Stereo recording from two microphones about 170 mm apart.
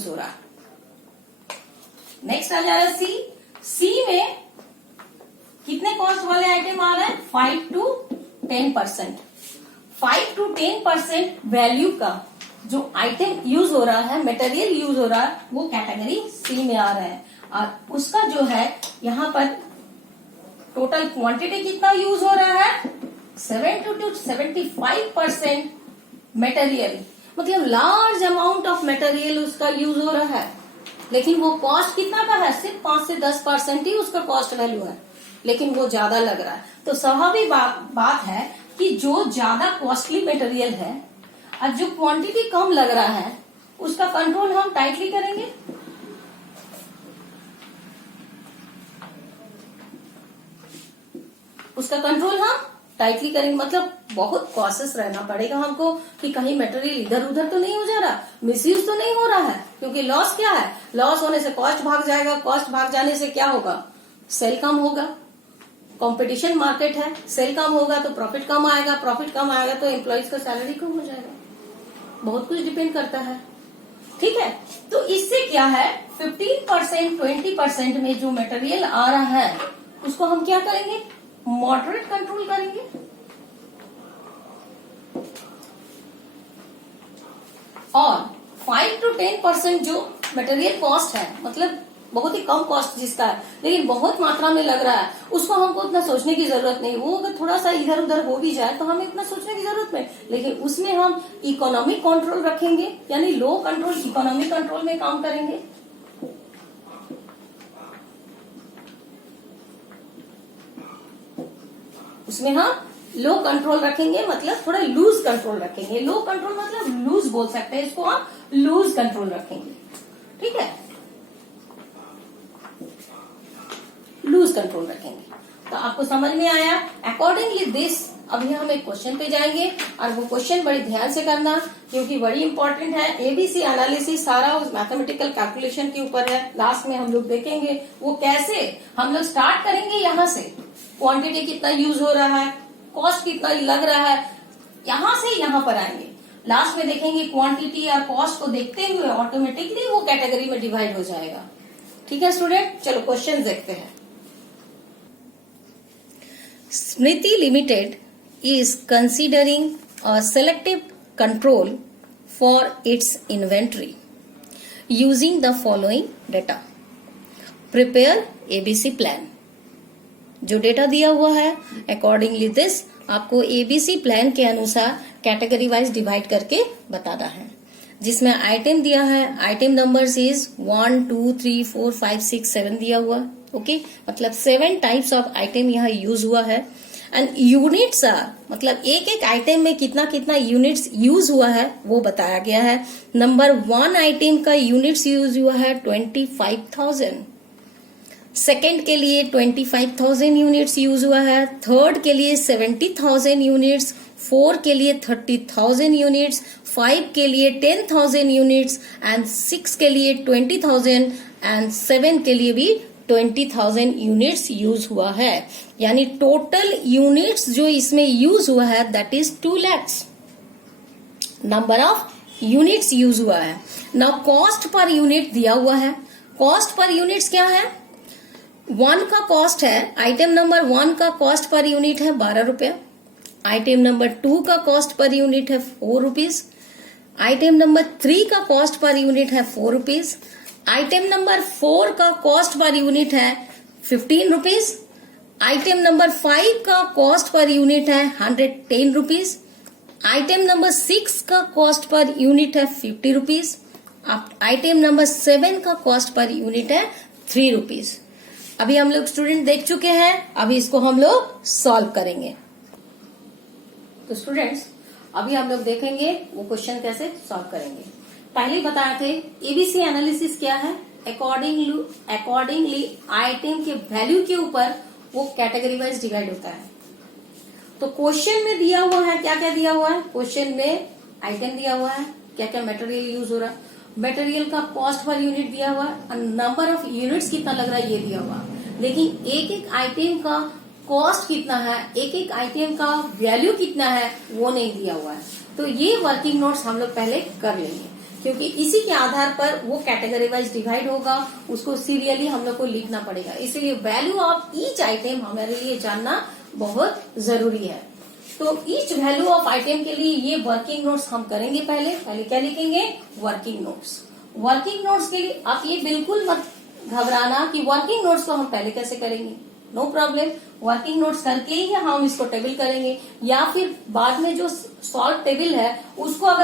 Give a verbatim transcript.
सोलह। नेक्स्ट आ जा रहा है सी। सी में कितने कॉस्ट वाले आइटम आ रहा है? Five to ten percent. Five to ten percent value का जो आइटम यूज हो रहा है, मटेरियल यूज हो रहा है, वो कैटेगरी सी में आ रहा है। और उसका जो है यहाँ पर टोटल क्वांटिटी कितना यूज हो रहा है? Seventy two seventy five percent material, मतलब लार्ज अमाउंट ऑफ मटेरियल उसका यूज हो रहा है। लेकिन वो कॉस्ट कितना का है? सिर्फ पांच से दस परसेंट ही उसका कॉस्ट वैल्यू है, लेकिन वो ज्यादा लग रहा है। तो स्वाभाविक बात, बात है कि जो ज्यादा कॉस्टली मटेरियल है और जो क्वांटिटी कम लग रहा है, उसका कंट्रोल हम टाइटली करेंगे। उसका कंट्रोल हम टाइटली करेंगे, मतलब बहुत कॉशियस रहना पड़ेगा हमको कि कहीं मटेरियल इधर उधर तो नहीं हो जा रहा, मिसयूज तो नहीं हो रहा है। क्योंकि लॉस क्या है? लॉस होने से कॉस्ट भाग जाएगा, कॉस्ट भाग जाने से क्या होगा? सेल कम होगा। कंपटीशन मार्केट है, सेल कम होगा तो प्रॉफिट कम आएगा, प्रॉफिट कम आएगा तो एम्प्लॉइज का सैलरी कम हो जाएगा। बहुत कुछ डिपेंड करता है, ठीक है। तो इससे क्या है, फिफ्टीन परसेंट ट्वेंटी परसेंट में जो मटेरियल आ रहा है उसको हम क्या करेंगे? मॉडरेट कंट्रोल करेंगे। और फाइव टू टेन परसेंट जो मटेरियल कॉस्ट है, मतलब बहुत ही कम कॉस्ट जिसका है लेकिन बहुत मात्रा में लग रहा है, उसको हमको उतना सोचने की जरूरत नहीं। वो अगर थोड़ा सा इधर उधर हो भी जाए तो हमें इतना सोचने की जरूरत नहीं, लेकिन उसमें हम इकोनॉमिक कंट्रोल रखेंगे, यानी लो कंट्रोल इकोनॉमिक कंट्रोल में काम करेंगे। उसमें हम लो कंट्रोल रखेंगे, मतलब थोड़ा लूज कंट्रोल रखेंगे। लो कंट्रोल मतलब लूज बोल सकते हैं, इसको हम लूज कंट्रोल रखेंगे, ठीक है, लूज कंट्रोल रखेंगे। तो आपको समझ में आया? अकॉर्डिंगली दिस अभी हम एक क्वेश्चन पे जाएंगे और वो क्वेश्चन बड़ी ध्यान से करना क्योंकि बड़ी इंपॉर्टेंट है। एबीसी एनालिसिस सारा उस मैथमेटिकल कैलकुलेशन के ऊपर है। लास्ट में हम लोग देखेंगे वो कैसे हम लोग स्टार्ट करेंगे। यहाँ से क्वांटिटी कितना यूज हो रहा है, कॉस्ट कितना लग रहा है, यहाँ से यहाँ पर आएंगे। लास्ट में देखेंगे क्वांटिटी और कॉस्ट को देखते हुए ऑटोमेटिकली वो कैटेगरी में डिवाइड हो जाएगा, ठीक है स्टूडेंट। चलो क्वेश्चन देखते हैं। Smriti Limited is considering a selective control for its inventory using the following data. Prepare A B C plan. जो डेटा दिया हुआ है अकॉर्डिंगली दिस आपको एबीसी प्लान के अनुसार कैटेगरी वाइज डिवाइड करके बताना है, जिसमें आइटम दिया है, item numbers is one two three four five six seven दिया हुआ। Okay okay? मतलब सेवन टाइप्स ऑफ आइटम यहाँ यूज हुआ है एंड यूनिट्स आर मतलब एक एक आइटम में कितना कितना यूनिट्स यूज हुआ है वो बताया गया है। नंबर वन आइटम का यूनिट्स यूज हुआ है ट्वेंटी फाइव थाउजेंड, सेकेंड के लिए twenty five thousand units use हुआ है, थर्ड के लिए सेवेंटी थाउजेंड यूनिट्स, फोर के लिए थर्टी थाउजेंड यूनिट्स, फाइव के लिए ten thousand units and six के लिए ट्वेंटी थाउजेंड एंड सेवन के लिए भी ट्वेंटी थाउजेंड यूनिट्स यूज हुआ है। यानी टोटल यूनिट्स जो इसमें यूज हुआ है that is to lakhs number of units use हुआ है। नाउ कॉस्ट पर यूनिट दिया हुआ है। कॉस्ट पर यूनिट्स क्या है? वन का कॉस्ट है, आइटम नंबर वन का कॉस्ट पर यूनिट है बारह रुपया, आइटम नंबर टू का कॉस्ट पर यूनिट है four rupees, item number three का कॉस्ट पर यूनिट है four rupees, item number four का कॉस्ट पर यूनिट है fifteen rupees, item number five का कॉस्ट पर यूनिट है hundred ten rupees, item number six का cost per unit है fifty rupees, item number seven का cost per unit है three rupees. अभी हम लोग स्टूडेंट देख चुके हैं, अभी इसको हम लोग सॉल्व करेंगे। तो स्टूडेंट्स अभी हम लोग देखेंगे वो क्वेश्चन कैसे सॉल्व करेंगे। पहले बताए थे एबीसी एनालिसिस क्या है, अकॉर्डिंगली अकॉर्डिंगली आइटम के वैल्यू के ऊपर वो कैटेगरी वाइज डिवाइड होता है। तो क्वेश्चन में दिया हुआ है, क्या क्या दिया हुआ है क्वेश्चन में, आइटम दिया हुआ है, क्या क्या मटेरियल यूज हो रहा है, मटेरियल का कॉस्ट पर यूनिट दिया हुआ है, नंबर ऑफ यूनिट्स कितना लग रहा है ये दिया हुआ, लेकिन एक एक आइटम का कॉस्ट कितना है, एक एक आइटम का वैल्यू कितना है वो नहीं दिया हुआ है। तो ये वर्किंग नोट्स हम लोग पहले कर लेंगे, क्योंकि इसी के आधार पर वो कैटेगरी वाइज डिवाइड होगा, उसको सीरियली हम लोग को लिखना पड़ेगा। इसलिए वैल्यू ऑफ ईच आइटम हमारे लिए जानना बहुत जरूरी है। तो ईच वैल्यू ऑफ आइटम के लिए ये वर्किंग नोट्स हम करेंगे। पहले पहले क्या लिखेंगे, वर्किंग नोट्स। वर्किंग नोट्स के लिए आप ये बिल्कुल मत घबराना कि वर्किंग नोट्स को हम पहले कैसे करेंगे, नो प्रॉब्लम। वर्किंग नोट्स करके ही हम इसको टेबल करेंगे, या फिर बाद में जो सॉल्व टेबल है उसको अगर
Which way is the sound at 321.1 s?
Centre (ahead or behind).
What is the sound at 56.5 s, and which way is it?
Speech, 20° right (ahead or behind).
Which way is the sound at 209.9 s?
65° right (ahead or behind).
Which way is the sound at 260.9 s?
20° right (ahead or behind).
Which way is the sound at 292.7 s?
Centre (ahead or behind).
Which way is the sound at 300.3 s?
20° right (ahead or behind).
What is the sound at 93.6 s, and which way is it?
A woman's voice, 20° right (ahead or behind).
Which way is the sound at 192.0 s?
50° right (ahead or behind).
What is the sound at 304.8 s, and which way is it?
A woman's voice, 20° right (ahead or behind).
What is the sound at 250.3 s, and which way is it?
A woman's voice, 65° right (ahead or behind).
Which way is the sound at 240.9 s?
45° right (ahead or behind).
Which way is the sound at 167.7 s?
60° right (ahead or behind).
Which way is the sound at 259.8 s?
45° right (ahead or behind).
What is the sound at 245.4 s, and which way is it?
A woman's voice, 60° right (ahead or behind).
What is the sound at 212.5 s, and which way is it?
A woman's voice, 50° right (ahead or behind).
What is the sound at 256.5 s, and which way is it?
A woman's voice, 45° right (ahead or behind).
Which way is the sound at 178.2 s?
60° right (ahead or behind).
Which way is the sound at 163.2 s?
55° right (ahead or behind).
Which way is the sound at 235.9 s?
45° right (ahead or behind).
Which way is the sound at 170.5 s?
50° right (ahead or behind).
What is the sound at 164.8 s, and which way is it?
A woman's voice, 60° right (ahead or behind).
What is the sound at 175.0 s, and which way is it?
A woman's voice, 40° right (ahead or behind).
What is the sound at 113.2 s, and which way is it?
A woman's voice, 20° right (ahead or behind).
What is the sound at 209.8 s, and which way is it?
A woman's voice, 60° right (ahead or behind).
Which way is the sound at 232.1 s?
60° right (ahead or behind).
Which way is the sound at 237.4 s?
55° right (ahead or behind).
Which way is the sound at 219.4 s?
40° right (ahead or behind).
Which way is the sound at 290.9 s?
20° right (ahead or behind).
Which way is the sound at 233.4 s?
45° right (ahead or behind).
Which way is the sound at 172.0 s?
60° right (ahead or behind).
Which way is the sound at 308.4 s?
20° right (ahead or behind).